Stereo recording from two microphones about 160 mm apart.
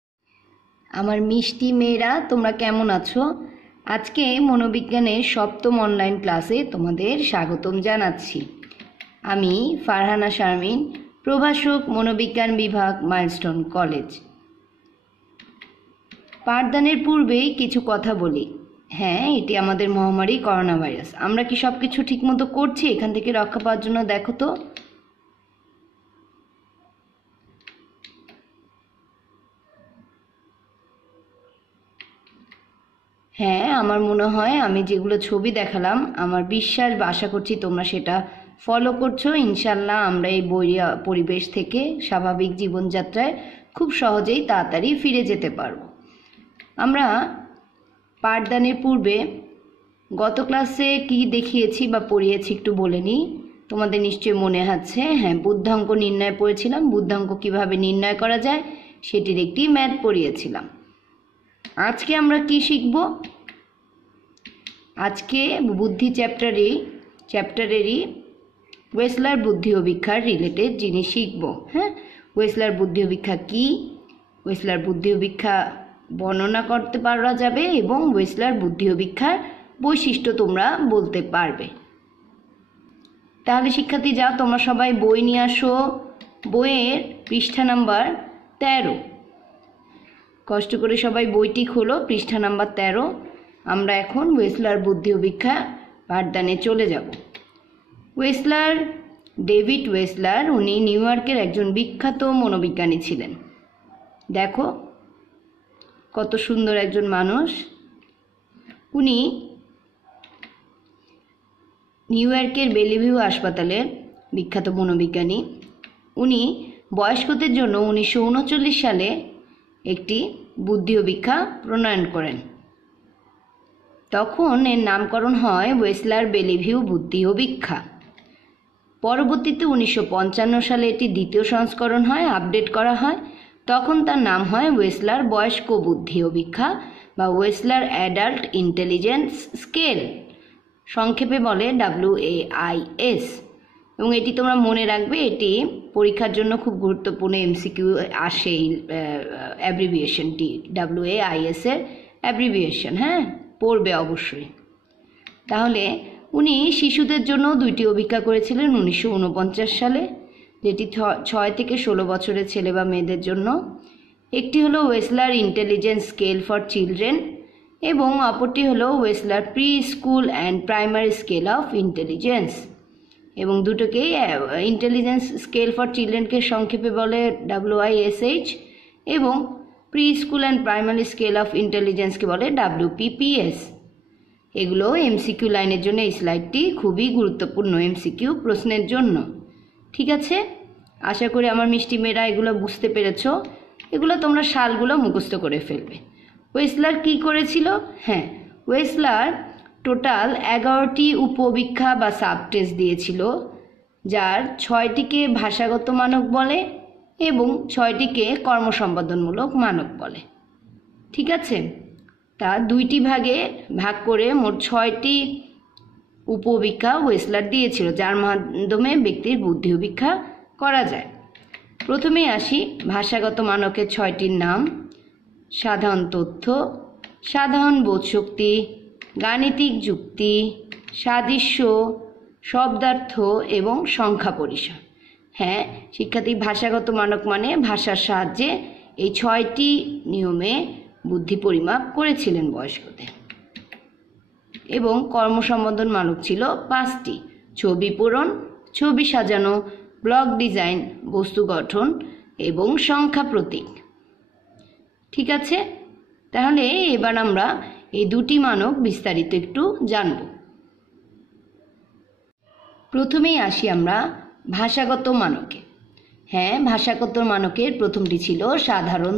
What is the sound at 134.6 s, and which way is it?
A woman's voice, 5° left (ahead or behind).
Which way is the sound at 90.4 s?
10° left (ahead or behind).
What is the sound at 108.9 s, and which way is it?
A woman's voice, 10° left (ahead or behind).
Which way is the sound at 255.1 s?
5° left (ahead or behind).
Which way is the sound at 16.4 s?
5° left (ahead or behind).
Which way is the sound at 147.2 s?
15° left (ahead or behind).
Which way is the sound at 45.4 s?
10° left (ahead or behind).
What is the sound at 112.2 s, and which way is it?
Speech, 10° left (ahead or behind).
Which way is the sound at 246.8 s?
10° left (ahead or behind).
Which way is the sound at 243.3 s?
90° left.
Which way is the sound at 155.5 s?
10° left (ahead or behind).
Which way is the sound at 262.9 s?
20° left (ahead or behind).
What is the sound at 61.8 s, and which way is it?
Speech, 10° left (ahead or behind).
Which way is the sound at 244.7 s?
5° left (ahead or behind).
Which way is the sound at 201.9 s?
5° left (ahead or behind).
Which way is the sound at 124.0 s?
10° left (ahead or behind).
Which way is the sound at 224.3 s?
5° left (ahead or behind).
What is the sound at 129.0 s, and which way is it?
Speech, 5° left (ahead or behind).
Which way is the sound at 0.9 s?
Centre (ahead or behind).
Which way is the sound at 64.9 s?
5° left (ahead or behind).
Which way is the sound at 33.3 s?
5° left (ahead or behind).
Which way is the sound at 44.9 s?
10° left (ahead or behind).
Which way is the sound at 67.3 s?
5° left (ahead or behind).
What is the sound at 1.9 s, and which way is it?
A woman's voice, 10° left (ahead or behind).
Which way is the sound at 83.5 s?
10° left (ahead or behind).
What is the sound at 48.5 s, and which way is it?
A woman's voice, 5° left (ahead or behind).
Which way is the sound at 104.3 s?
5° left (ahead or behind).